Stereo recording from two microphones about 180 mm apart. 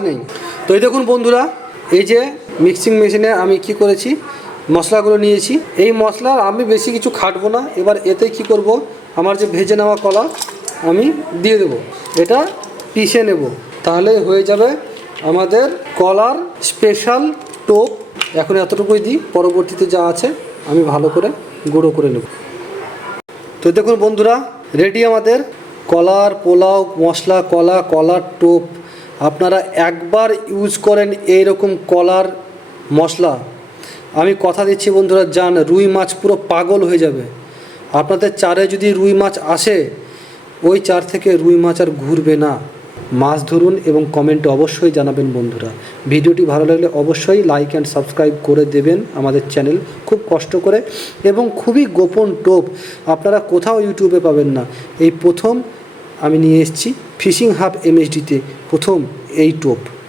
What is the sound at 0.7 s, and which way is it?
Speech, 10° right (ahead or behind).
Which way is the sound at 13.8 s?
20° right (ahead or behind).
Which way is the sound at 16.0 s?
15° right (ahead or behind).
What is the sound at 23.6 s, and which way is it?
A man's voice, centre (ahead or behind).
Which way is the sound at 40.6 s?
Centre (ahead or behind).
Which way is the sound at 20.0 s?
15° right (ahead or behind).